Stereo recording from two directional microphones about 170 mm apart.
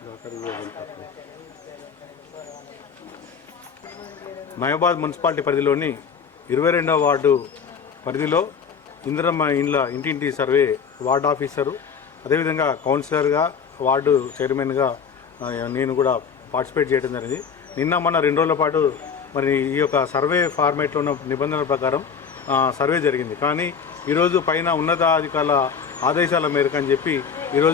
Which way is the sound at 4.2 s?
20° left (ahead or behind).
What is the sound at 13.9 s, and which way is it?
Speech, 20° left (ahead or behind).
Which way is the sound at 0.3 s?
20° left (ahead or behind).